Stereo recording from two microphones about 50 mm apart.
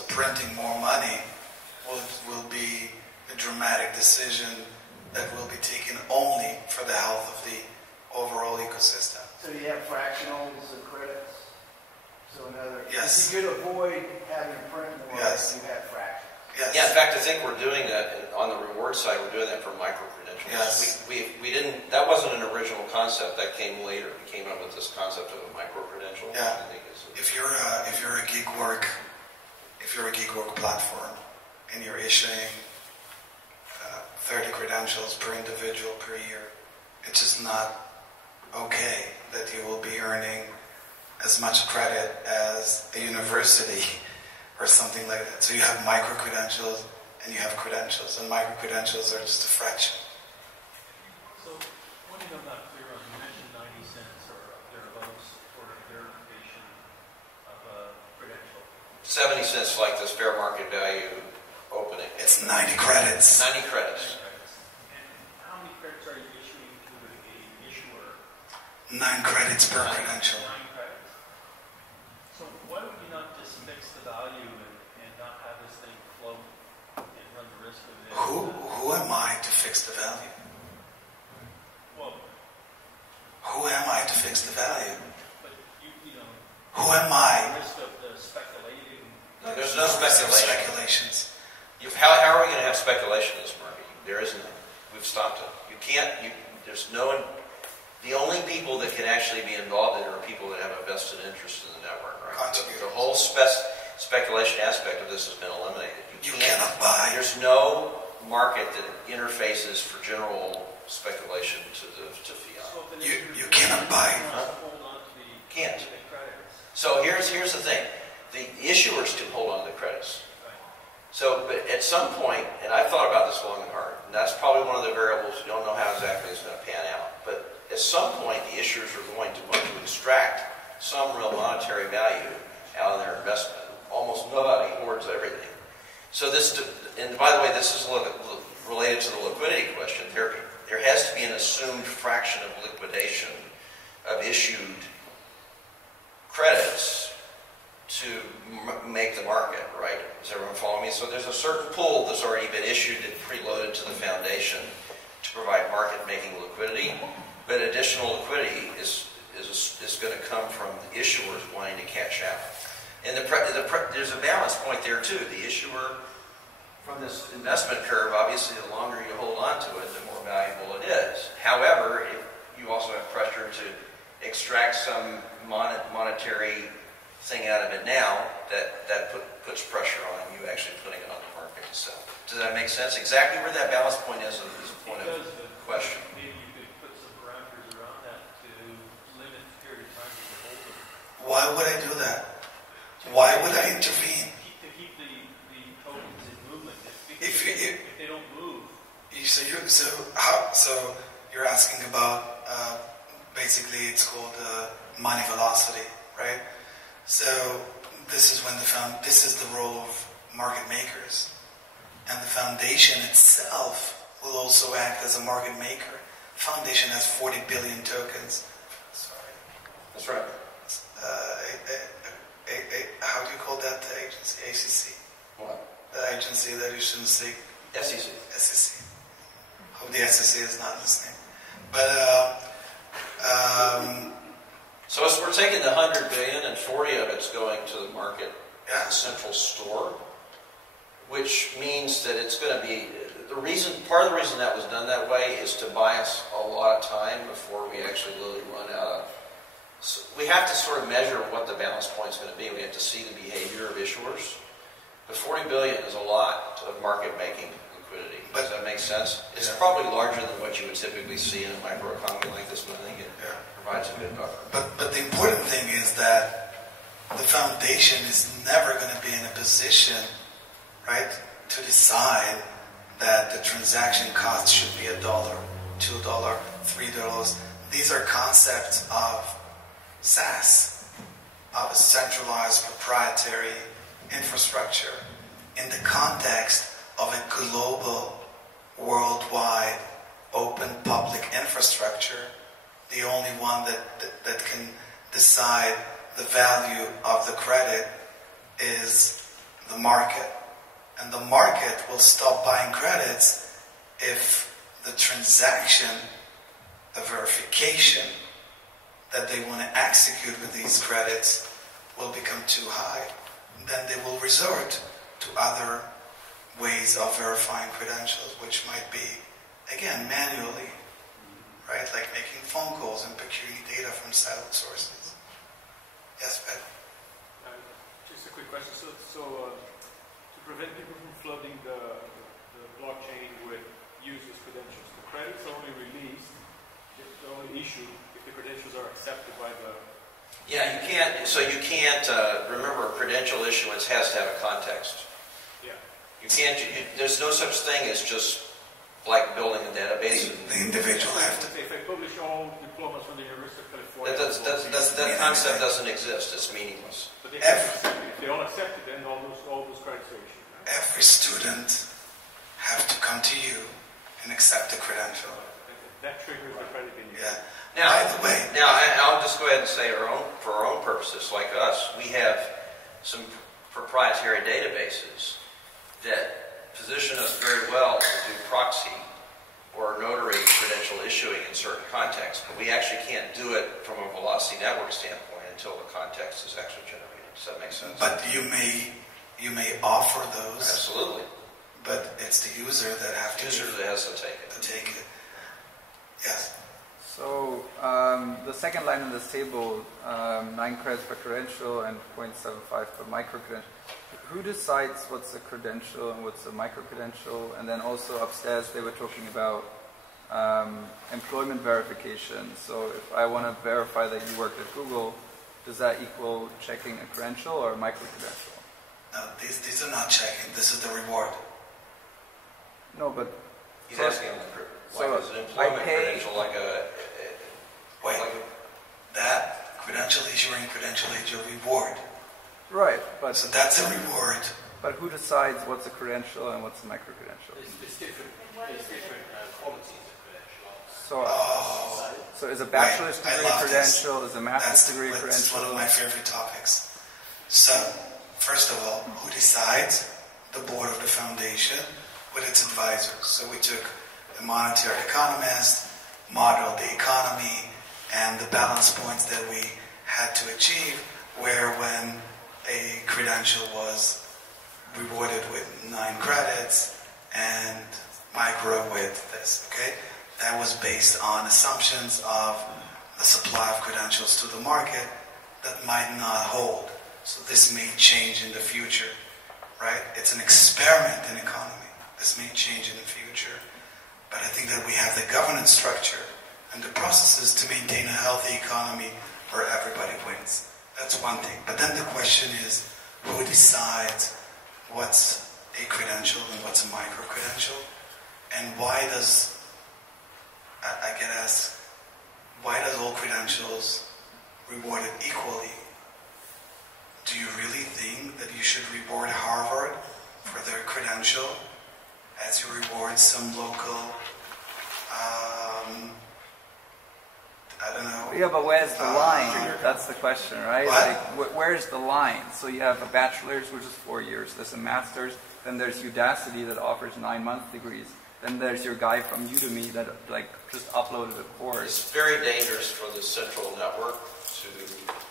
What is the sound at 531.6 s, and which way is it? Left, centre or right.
Speech, right.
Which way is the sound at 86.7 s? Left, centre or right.
Right.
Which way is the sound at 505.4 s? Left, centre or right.
Right.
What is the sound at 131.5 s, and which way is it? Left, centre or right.
Speech, right.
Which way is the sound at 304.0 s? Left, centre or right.
Right.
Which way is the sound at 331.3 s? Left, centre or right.
Left.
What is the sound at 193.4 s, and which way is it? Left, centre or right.
A man's voice, right.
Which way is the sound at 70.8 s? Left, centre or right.
Centre.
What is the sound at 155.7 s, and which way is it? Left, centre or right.
A man's voice, right.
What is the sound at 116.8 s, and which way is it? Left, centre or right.
Speech, centre.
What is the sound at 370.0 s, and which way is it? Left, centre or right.
Speech, centre.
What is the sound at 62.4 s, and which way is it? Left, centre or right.
Speech, right.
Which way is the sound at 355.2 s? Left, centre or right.
Centre.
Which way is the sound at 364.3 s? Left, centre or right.
Right.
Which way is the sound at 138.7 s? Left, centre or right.
Centre.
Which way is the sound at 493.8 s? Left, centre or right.
Right.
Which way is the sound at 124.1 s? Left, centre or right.
Right.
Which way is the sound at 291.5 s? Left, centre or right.
Centre.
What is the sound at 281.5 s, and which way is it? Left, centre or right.
A man's voice, right.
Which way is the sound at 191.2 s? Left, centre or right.
Right.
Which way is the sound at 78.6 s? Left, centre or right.
Right.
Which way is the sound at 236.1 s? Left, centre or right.
Right.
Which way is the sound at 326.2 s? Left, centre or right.
Right.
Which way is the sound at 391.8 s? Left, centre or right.
Right.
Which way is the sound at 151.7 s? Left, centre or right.
Right.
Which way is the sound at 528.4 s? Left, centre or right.
Right.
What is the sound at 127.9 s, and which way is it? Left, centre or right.
Speech, centre.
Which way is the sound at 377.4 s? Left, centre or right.
Right.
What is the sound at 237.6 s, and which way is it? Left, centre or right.
A man's voice, right.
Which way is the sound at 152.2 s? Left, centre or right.
Centre.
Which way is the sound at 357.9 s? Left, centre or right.
Left.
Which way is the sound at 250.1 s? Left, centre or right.
Right.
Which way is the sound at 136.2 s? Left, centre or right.
Right.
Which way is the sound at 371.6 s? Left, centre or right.
Right.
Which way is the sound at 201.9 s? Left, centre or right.
Right.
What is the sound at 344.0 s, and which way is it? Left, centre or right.
A man's voice, left.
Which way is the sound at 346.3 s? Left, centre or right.
Right.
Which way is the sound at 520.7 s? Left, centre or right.
Right.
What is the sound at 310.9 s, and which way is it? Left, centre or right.
Speech, right.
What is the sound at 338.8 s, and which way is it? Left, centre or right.
Speech, left.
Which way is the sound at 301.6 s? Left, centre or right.
Right.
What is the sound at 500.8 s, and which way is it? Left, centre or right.
Speech, right.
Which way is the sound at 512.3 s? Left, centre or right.
Right.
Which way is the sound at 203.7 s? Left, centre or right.
Right.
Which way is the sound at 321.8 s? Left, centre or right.
Right.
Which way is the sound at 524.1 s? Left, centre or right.
Centre.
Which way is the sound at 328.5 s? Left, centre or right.
Left.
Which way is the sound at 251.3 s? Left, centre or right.
Centre.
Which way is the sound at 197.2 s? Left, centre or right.
Right.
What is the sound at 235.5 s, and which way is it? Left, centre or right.
Speech, right.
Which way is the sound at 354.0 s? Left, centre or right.
Right.